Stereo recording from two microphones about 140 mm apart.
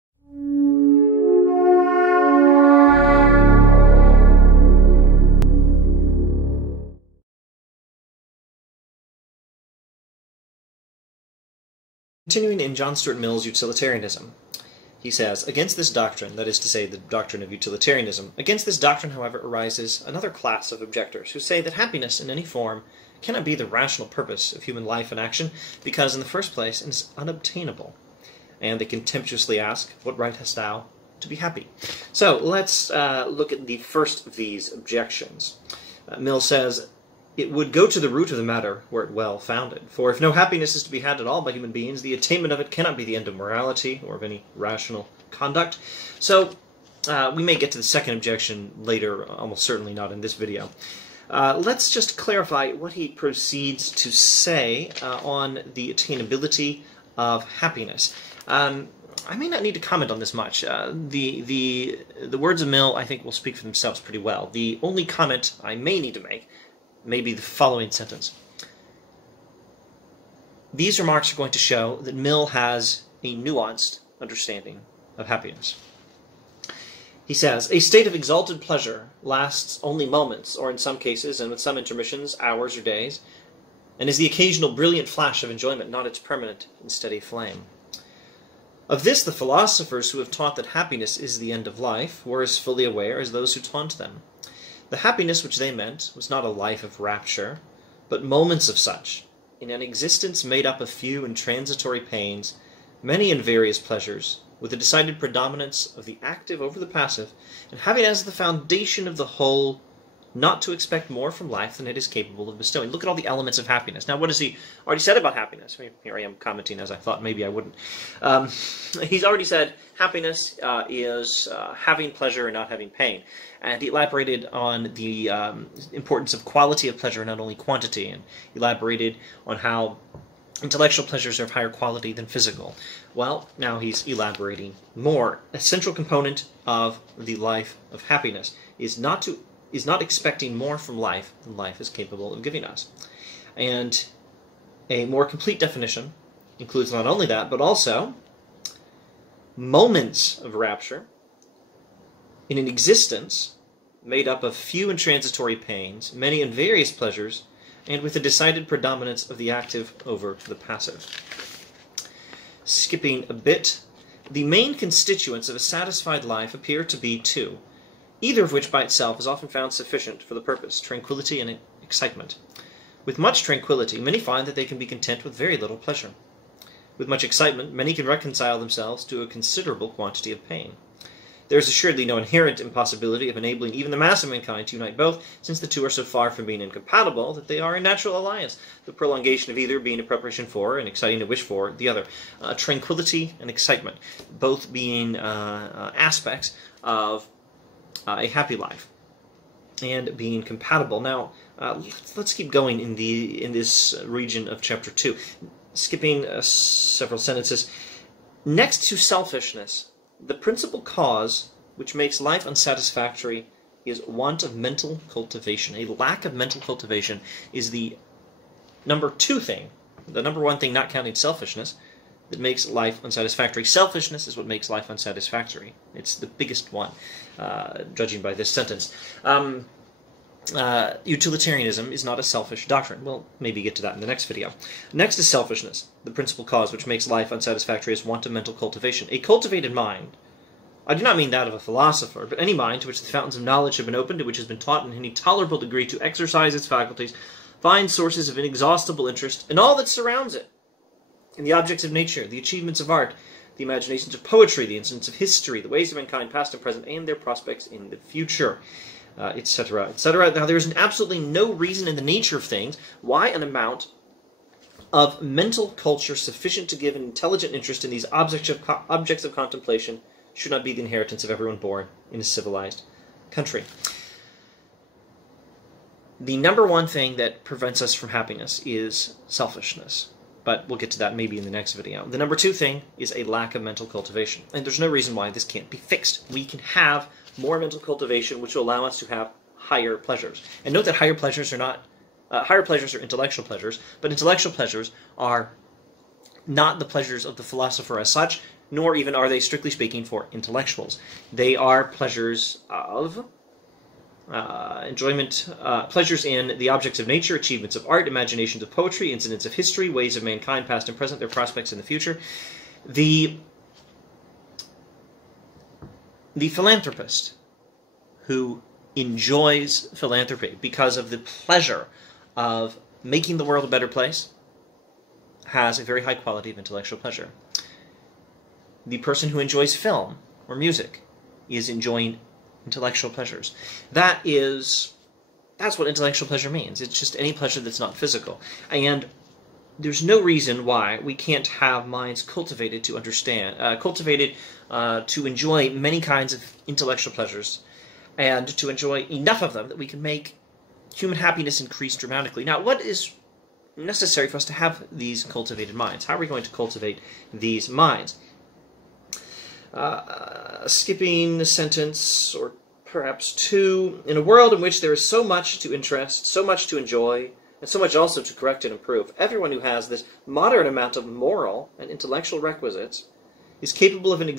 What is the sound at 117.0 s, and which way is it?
Speech, 15° left (ahead or behind).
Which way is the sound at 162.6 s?
20° left (ahead or behind).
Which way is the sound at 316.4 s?
20° left (ahead or behind).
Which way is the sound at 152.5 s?
15° left (ahead or behind).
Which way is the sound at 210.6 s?
15° left (ahead or behind).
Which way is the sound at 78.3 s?
25° left (ahead or behind).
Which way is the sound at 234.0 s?
15° left (ahead or behind).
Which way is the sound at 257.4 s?
20° left (ahead or behind).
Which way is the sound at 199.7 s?
15° left (ahead or behind).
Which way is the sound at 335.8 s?
15° left (ahead or behind).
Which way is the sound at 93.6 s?
25° left (ahead or behind).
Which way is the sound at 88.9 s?
20° left (ahead or behind).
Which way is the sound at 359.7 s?
20° left (ahead or behind).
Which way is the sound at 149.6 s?
15° left (ahead or behind).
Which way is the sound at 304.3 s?
15° left (ahead or behind).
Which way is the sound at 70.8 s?
15° left (ahead or behind).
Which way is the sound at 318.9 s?
20° left (ahead or behind).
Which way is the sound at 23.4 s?
25° left (ahead or behind).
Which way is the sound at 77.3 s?
10° left (ahead or behind).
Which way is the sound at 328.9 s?
15° left (ahead or behind).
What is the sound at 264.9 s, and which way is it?
Speech, 20° left (ahead or behind).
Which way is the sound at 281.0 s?
20° left (ahead or behind).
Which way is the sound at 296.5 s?
20° left (ahead or behind).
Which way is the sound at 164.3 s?
20° left (ahead or behind).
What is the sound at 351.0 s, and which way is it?
Speech, 20° left (ahead or behind).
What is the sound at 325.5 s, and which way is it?
Speech, 20° left (ahead or behind).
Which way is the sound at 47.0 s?
15° left (ahead or behind).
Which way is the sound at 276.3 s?
15° left (ahead or behind).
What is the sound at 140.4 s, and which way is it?
Speech, 15° left (ahead or behind).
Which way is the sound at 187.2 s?
15° left (ahead or behind).